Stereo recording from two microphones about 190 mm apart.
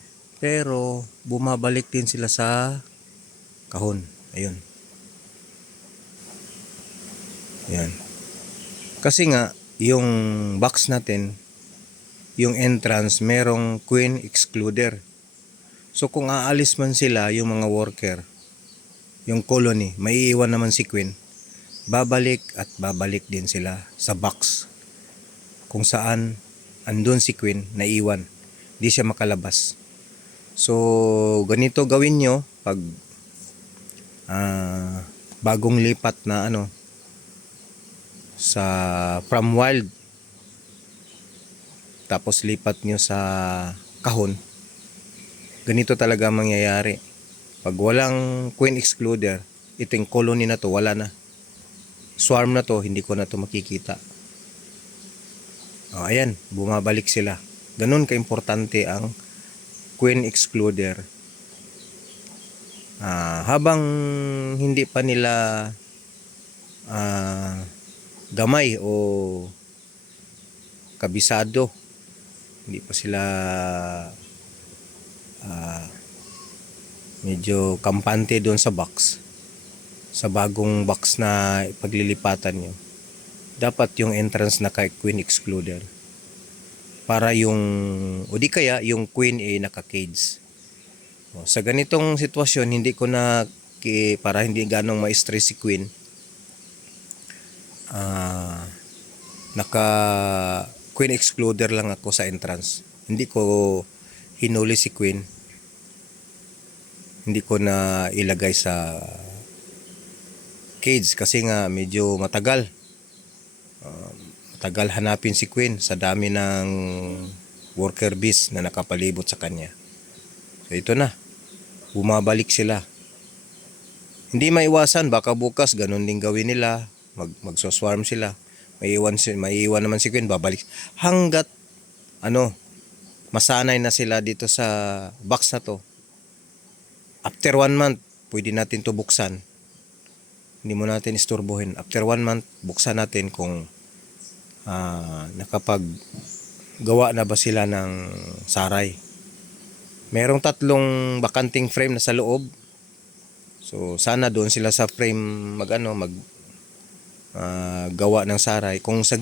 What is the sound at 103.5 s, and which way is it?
Speech, 20° left (ahead or behind).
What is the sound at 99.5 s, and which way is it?
Speech, 10° left (ahead or behind).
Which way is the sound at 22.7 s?
15° left (ahead or behind).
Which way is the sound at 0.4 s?
15° left (ahead or behind).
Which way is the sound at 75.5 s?
20° left (ahead or behind).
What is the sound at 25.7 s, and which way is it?
Speech, 5° left (ahead or behind).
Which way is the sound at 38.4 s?
10° left (ahead or behind).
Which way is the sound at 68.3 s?
5° left (ahead or behind).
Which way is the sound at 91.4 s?
10° left (ahead or behind).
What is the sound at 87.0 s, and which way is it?
Speech, 10° left (ahead or behind).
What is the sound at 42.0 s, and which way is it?
Speech, 10° left (ahead or behind).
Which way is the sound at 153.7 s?
5° left (ahead or behind).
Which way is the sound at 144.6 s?
5° left (ahead or behind).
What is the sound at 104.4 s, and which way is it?
Speech, 5° left (ahead or behind).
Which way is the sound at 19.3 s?
5° left (ahead or behind).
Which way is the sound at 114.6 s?
5° left (ahead or behind).